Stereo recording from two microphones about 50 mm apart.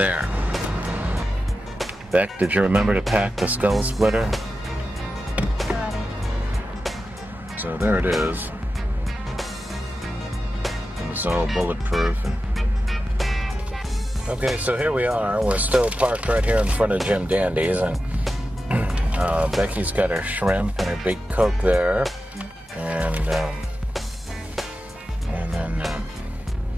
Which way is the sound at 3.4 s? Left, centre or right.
Right.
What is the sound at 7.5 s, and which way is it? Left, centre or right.
Speech, right.